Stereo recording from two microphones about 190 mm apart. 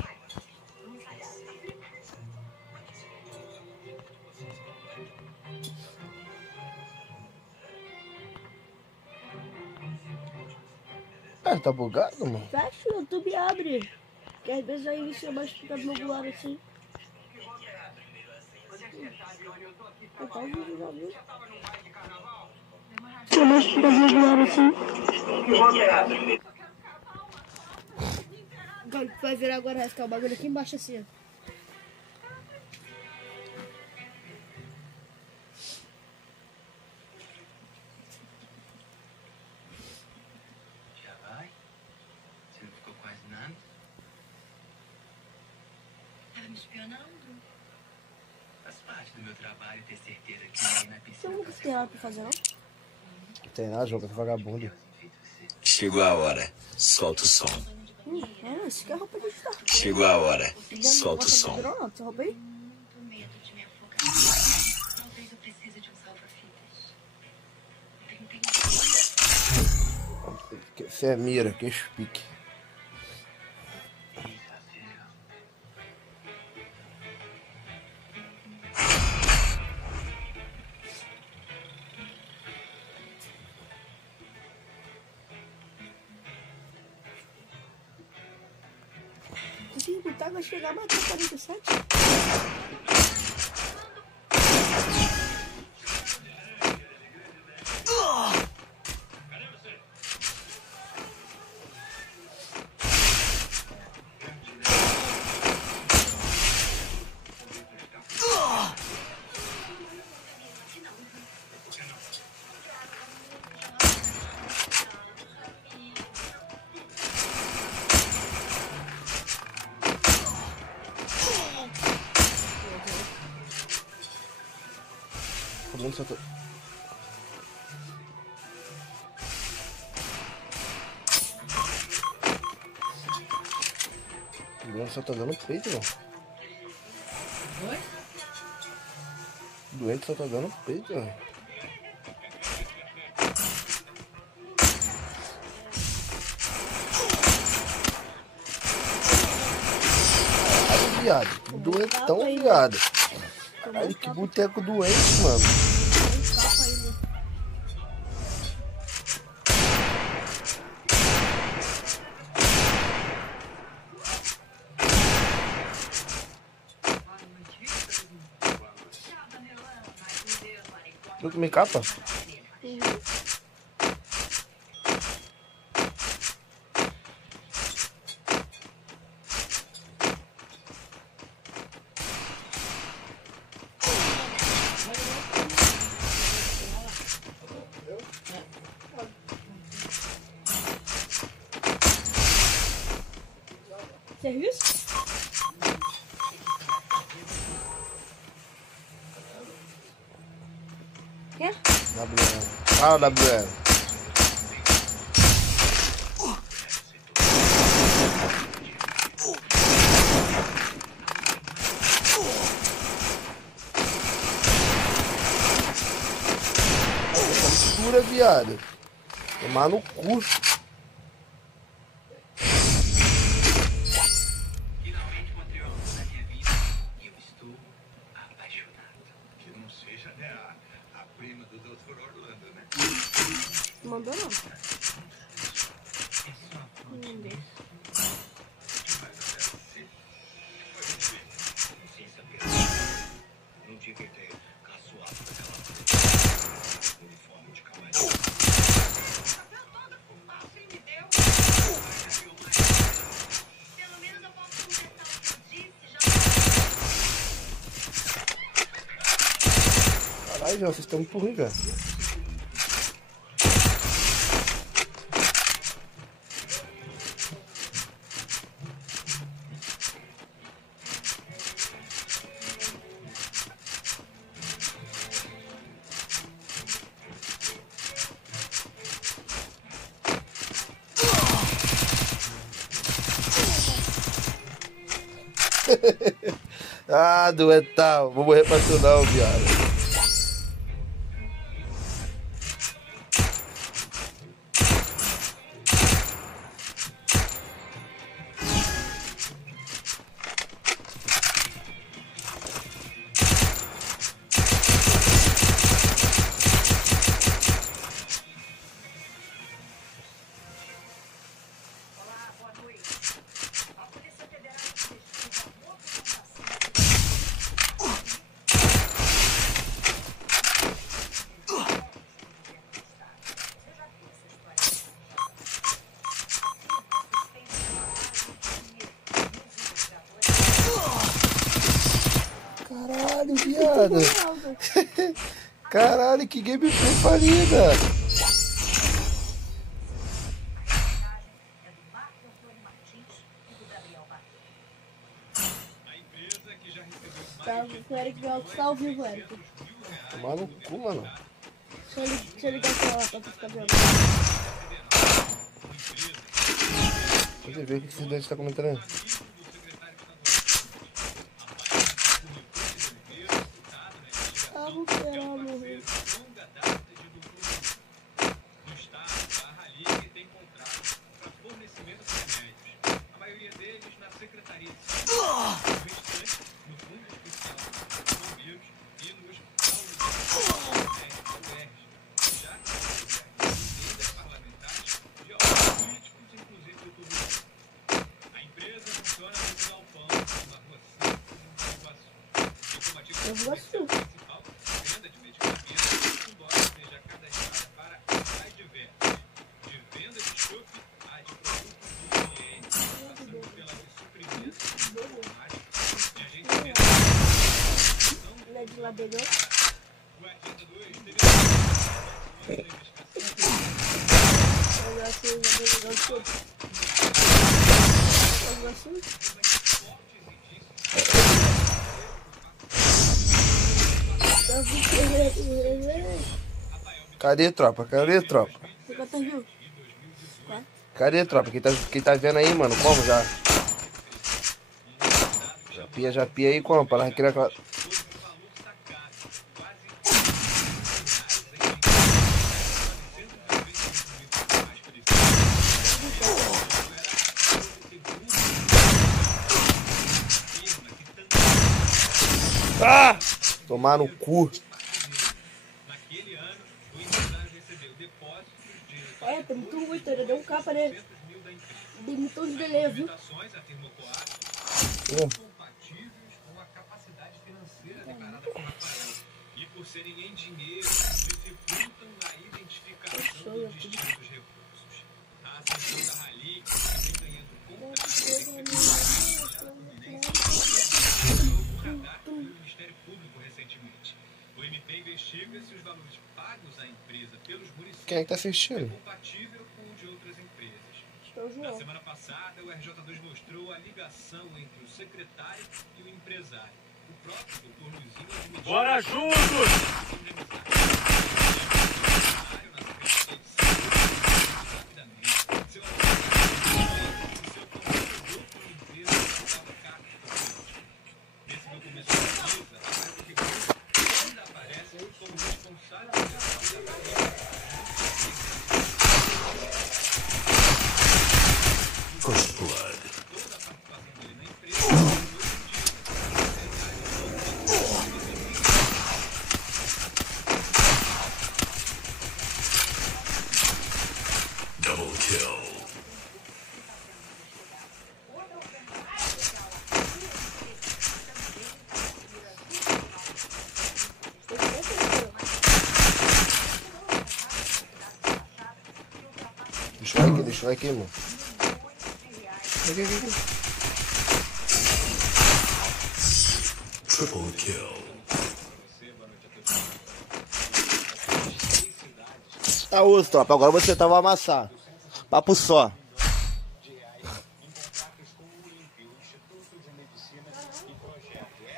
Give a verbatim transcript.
Ah, tá bugado, mano? Fecha o YouTube e abre. Porque às vezes aí você vai ficar no celular assim. Eu tava no vídeo já, viu? Você vai ficar no celular assim. O que vai virar agora? Vai ficar o bagulho aqui embaixo assim, ó. Me espionando. Faz parte do meu trabalho ter certeza que ninguém na piscina. Você nunca tem nada pra fazer, não? Não tem nada, jogo, é vagabundo. Chegou a hora, solta o som. Hum, é, isso que é roupa de estar. Chegou a hora, solta o som. Não, essa roupa aí? Muito medo de me afogar. Talvez eu precise de um salva-fitas. Você é mira, que pique. Se botar, vai chegar a bater quarenta e sete. Só tô... O Bruno só tá dando peito, mano. Oi? O doente só tá dando peito, mano. Ai, viado. Doentão, viado. Caralho, que boteco doente, mano. Tu que me capa? Uhum. Serviço? Quer? W L. Ah, W L. Mistura, viado. Tomar no cu. Mandou não. Não deixa. Não diga que tem caçoado daquela uniforme de camarim. Pelo menos eu posso conversar o que eu disse já. Caralho, vocês estão muito ruim, velho. Ah, doental, vou morrer pra tu não, viado. Caralho, viado. Caralho, que gameplay falida. Tá, o Eric vai estar ao vivo, Eric. Tomar no cu, mano. Deixa eu, deixa eu ligar o celular pra tu ficar vendo. Deixa eu ver o que esse dois tá comentando aí. Eu gosto. Ele é de ladeira. Eu gosto de ladeira. Eu gosto. Cadê, tropa? Cadê, tropa? Cadê, tropa? Quem tá, quem tá vendo aí, mano? Como já? Já pia, já pia aí, como? Para criar aquela... Ah! Tomar no cu. Olha, tem muito ruim, deu um capa nele. Demitou os dele, viu? E por serem em dinheiro, dificultam a identificação dos destinos dos recursos. A ascensão da Rally vem ganhando contratos do Ministério Público recentemente. O M P investiga se os valores pagos à empresa pelos municípios Quem é que tá assistindo? É compatível com o de outras empresas. Na semana passada, o R J dois mostrou a ligação entre o secretário e o empresário. O próprio doutor Luizinho admitiu... Bora juntos! Deixa eu aqui, deixa eu aqui, mano. Aqui, aqui, aqui. Triple kill. Tá osso, tropa. Agora você tava amassar. Papo só.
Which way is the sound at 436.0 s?
Centre (ahead or behind).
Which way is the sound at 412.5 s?
25° right (ahead or behind).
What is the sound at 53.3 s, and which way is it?
Speech, centre (ahead or behind).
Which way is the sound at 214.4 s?
Centre (ahead or behind).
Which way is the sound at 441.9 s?
Centre (ahead or behind).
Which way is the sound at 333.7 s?
10° right (ahead or behind).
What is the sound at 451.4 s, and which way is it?
Fusillade, centre (ahead or behind).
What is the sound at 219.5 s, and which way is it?
Speech, 10° right (ahead or behind).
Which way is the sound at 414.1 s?
Centre (ahead or behind).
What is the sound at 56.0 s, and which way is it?
Speech, 50° left (ahead or behind).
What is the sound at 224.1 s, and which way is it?
Music, centre (ahead or behind).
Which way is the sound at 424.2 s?
Centre (ahead or behind).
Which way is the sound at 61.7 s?
35° right (ahead or behind).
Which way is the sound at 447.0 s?
55° left (ahead or behind).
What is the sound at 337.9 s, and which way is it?
Music, 50° left (ahead or behind).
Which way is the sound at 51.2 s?
35° right (ahead or behind).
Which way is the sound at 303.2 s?
Centre (ahead or behind).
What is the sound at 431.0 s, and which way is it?
Speech, centre (ahead or behind).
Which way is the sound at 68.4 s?
50° left (ahead or behind).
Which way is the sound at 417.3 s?
Centre (ahead or behind).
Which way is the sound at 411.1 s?
Centre (ahead or behind).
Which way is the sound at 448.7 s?
Centre (ahead or behind).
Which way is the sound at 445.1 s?
Centre (ahead or behind).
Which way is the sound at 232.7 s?
50° left (ahead or behind).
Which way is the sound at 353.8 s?
Centre (ahead or behind).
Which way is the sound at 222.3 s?
50° left (ahead or behind).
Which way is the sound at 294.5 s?
Centre (ahead or behind).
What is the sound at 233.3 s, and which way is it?
Keys jangling, 50° left (ahead or behind).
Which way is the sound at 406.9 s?
Centre (ahead or behind).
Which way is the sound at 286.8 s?
10° right (ahead or behind).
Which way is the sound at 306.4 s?
Centre (ahead or behind).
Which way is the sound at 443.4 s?
55° left (ahead or behind).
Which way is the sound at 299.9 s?
Centre (ahead or behind).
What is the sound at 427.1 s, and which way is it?
Speech, centre (ahead or behind).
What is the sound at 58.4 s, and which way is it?
A woman's voice, 40° right (ahead or behind).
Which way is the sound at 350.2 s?
Centre (ahead or behind).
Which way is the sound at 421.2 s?
Centre (ahead or behind).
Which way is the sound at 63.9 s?
50° left (ahead or behind).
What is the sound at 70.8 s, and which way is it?
Speech, 5° right (ahead or behind).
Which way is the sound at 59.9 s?
50° left (ahead or behind).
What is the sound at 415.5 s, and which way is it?
Speech, centre (ahead or behind).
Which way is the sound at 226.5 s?
Centre (ahead or behind).